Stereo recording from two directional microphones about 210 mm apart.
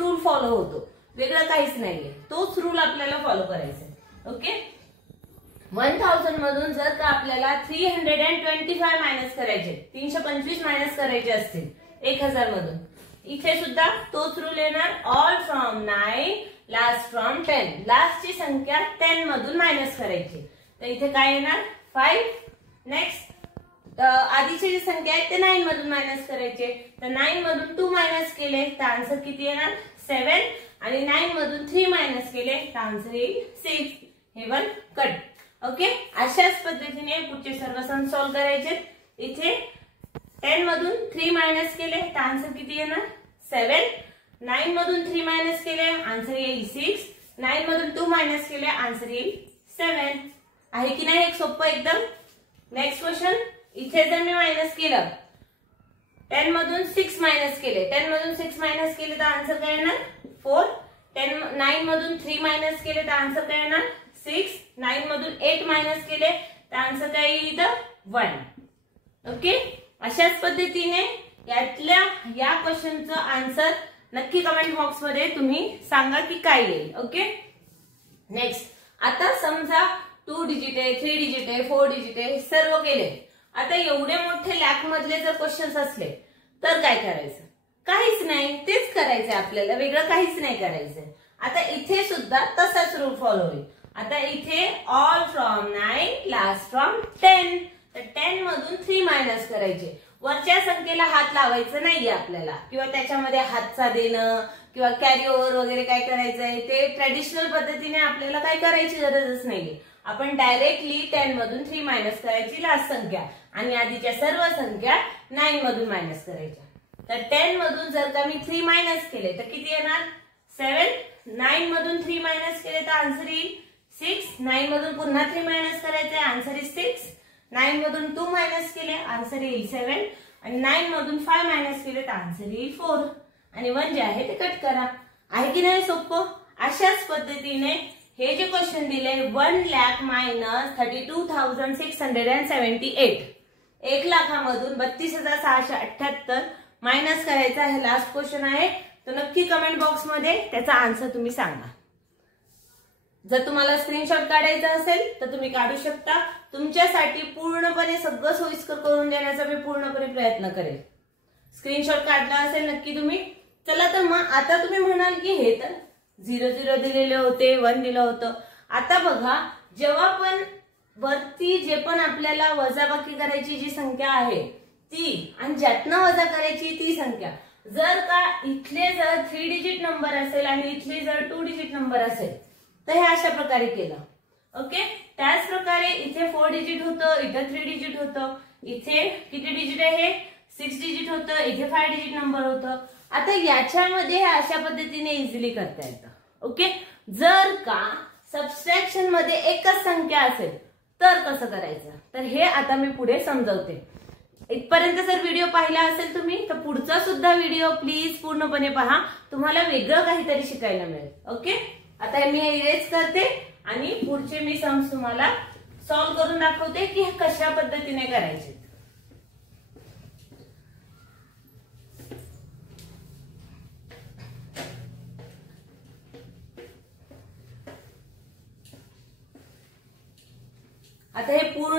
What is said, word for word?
Rule follow होतो, वेगळं काहीच नाहीये, तोच रूल आपल्याला फॉलो करायचा आहे. ओके, वन थाउजंड मधून जर का आपल्याला three hundred and twenty five minus करायचे, तीनशे पंचवीस मायनस करायचे असतील एक हजार मधून, इथे सुद्धा तोच रूल येणार. All from nine, last from ten, लास्टची संख्या टेन मधून मायनस करायची. तर इथे काय येणार फाईव्ह. नेक्स्ट आधीची जी संख्या आहे ते नाईन मधून मायनस करायचे, तर नाईन मधून टू मायनस केले तर आन्सर किती येणार सेवन, आणि नाईन मधून थ्री मायनस केले तर आन्सर येईल सिक्स. हे वन कट. ओके, अशाच पद्धतीने पुढचे सर्व सम सॉल्व्ह करायचे. इथे टेन मधून थ्री मायनस केले तर आन्सर किती येणार सेवन, नाईन मधून थ्री मायनस केले आन्सर येईल सिक्स, नाईन मधून टू मायनस केले आन्सर येईल सेवन. आहे की नाही एक सोपं एकदम. नेक्स्ट क्वेश्चन, इथे जर मी मायनस केलं, टेन मधून सिक्स मायनस केले, टेन मधून सिक्स मायनस केले तर आन्सर काय येणार फोर, टेन नाईन मधून थ्री मायनस केले तर आन्सर काय येणार सिक्स, नाईन मधून एट मायनस केले तर आन्सर काय येईल इथं वन. ओके, अशाच पद्धतीने यातल्या या क्वेश्चनचं आन्सर नक्की कमेंट बॉक्स मध्ये तुम्ही सांगा की काय येईल. ओके, नेक्स्ट, आता समजा टू डिजिट आहे, थ्री डिजिट आहे, फोर डिजिट आहे, सर्व केले. आता एवढे मोठे लॅक मधले जर क्वेश्चन्स असले तर काय करायचं, काहीच नाही, तेच करायचंय आपल्याला, वेगळं काहीच नाही करायचंय. आता इथे सुद्धा तसाच रूल फॉलो होईल. आता इथे all from nine, last from ten, तर टेन मधून थ्री मायनस करायचे. वरच्या संख्येला हात लावायचं नाहीये आपल्याला, किंवा त्याच्यामध्ये हातचा देणं किंवा कॅरी ओव्हर वगैरे काय करायचंय ते ट्रेडिशनल पद्धतीने आपल्याला काय करायची गरजच नाहीये. आपण डायरेक्टली टेन मधून थ्री मायनस करायची लास्ट संख्या, आणि आधीच्या सर्व संख्या नाईन मधून मायनस करायच्या. तर टेन मधून जर का मी थ्री मायनस केले तर किती येणार सेवन, नाईन मधून थ्री मायनस केले तर आन्सर येईल सिक्स, नाईन मधून पुन्हा थ्री मायनस करायचे आन्सर इज सिक्स, नाईन मधून टू मायनस केले आन्सर येईल सेवन, आणि नाईन मधून फाय मायनस केले तर आन्सर येईल फोर, आणि वन जे आहे ते कट करा. आहे की नाही सोपं. अशाच पद्धतीने हे जे क्वेश्चन दिले one lakh minus thirty two thousand six hundred and seventy eight, एक लाखामधून बत्तीस हजार सहाशे अठ्याहत्तर मायनस करायचा हे लास्ट क्वेश्चन आहे. तर नक्की कमेंट बॉक्स मध्ये त्याचा आन्सर तुम्ही सांगा. जर तुम्हाला स्क्रीनशॉट काढायचा असेल तर तुम्ही काढू शकता. तुमच्यासाठी पूर्णपणे सगळं सोयीस्कर करून देण्याचा मी पूर्णपणे प्रयत्न करेल. स्क्रीनशॉट काढला असेल नक्की तुम्ही. चला तर मग आता तुम्ही म्हणाल की हे तर झिरो झिरो दिलेले होते, वन दिलं होतं. आता बघा, जेव्हा पण वरती जे पण आपल्याला वजाबाकी करायची जी संख्या आहे ती, आणि ज्यातनं वजा करायची ती संख्या, जर का इथले जर थ्री डिजिट नंबर असेल आणि इथले जर टू डिजिट नंबर असेल तर हे अशा प्रकारे केलं. ओके, त्याच प्रकारे इथे फोर डिजिट होतं, इथे थ्री डिजिट होतं, इथे किती डिजिट आहे सिक्स डिजिट होतं, इथे फाय डिजिट नंबर होतं. आता याच्यामध्ये अशा पद्धतीने इझिली करता येतं. ओके, जर का सबस्ट्रॅक्शन मध्ये एकच संख्या असेल तर कसं करायचं, तर हे आता मी पुढे समजावते. इथपर्यंत जर व्हिडिओ पाहिला असेल तुम्ही तर पुढचा सुद्धा व्हिडिओ प्लीज पूर्णपणे पहा, तुम्हाला वेगळं काहीतरी शिकायला मिळेल. ओके, आता मी इरेज करते आणि पुढचे मी सम्स तुम्हाला सॉल्व्ह करून दाखवते की कशा पद्धतीने करायचे. आता हे पूर्ण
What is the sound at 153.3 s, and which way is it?
A woman's voice, 15° right (ahead or behind).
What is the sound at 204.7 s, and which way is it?
A woman's voice, 5° right (ahead or behind).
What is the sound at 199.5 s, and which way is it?
A woman's voice, 15° right (ahead or behind).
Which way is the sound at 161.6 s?
20° right (ahead or behind).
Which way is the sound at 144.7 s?
15° right (ahead or behind).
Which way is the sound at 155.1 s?
25° right (ahead or behind).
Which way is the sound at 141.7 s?
10° right (ahead or behind).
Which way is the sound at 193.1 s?
15° right (ahead or behind).